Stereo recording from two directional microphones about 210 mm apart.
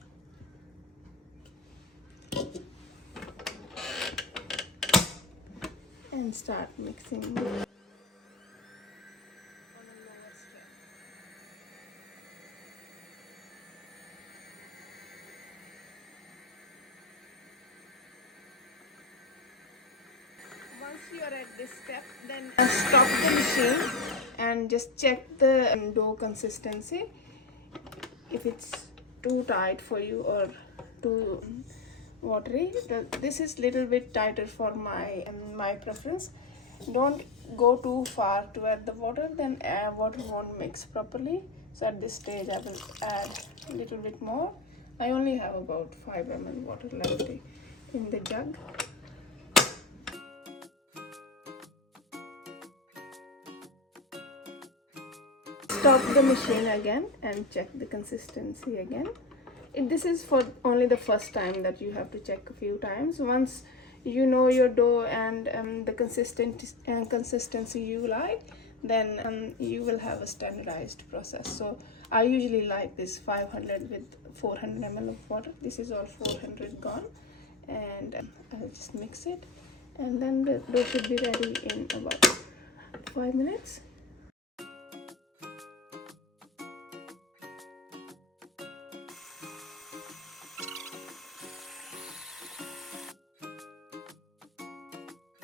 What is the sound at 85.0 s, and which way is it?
Music, centre (ahead or behind).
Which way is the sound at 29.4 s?
50° left (ahead or behind).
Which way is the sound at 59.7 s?
50° left (ahead or behind).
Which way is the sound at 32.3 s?
50° left (ahead or behind).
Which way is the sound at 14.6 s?
Centre (ahead or behind).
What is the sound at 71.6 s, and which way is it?
A woman's voice, 45° left (ahead or behind).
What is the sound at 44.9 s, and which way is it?
A woman's voice, 45° left (ahead or behind).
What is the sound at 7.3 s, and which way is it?
Speech, centre (ahead or behind).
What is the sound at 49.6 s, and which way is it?
Typewriter, centre (ahead or behind).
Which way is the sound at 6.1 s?
55° left (ahead or behind).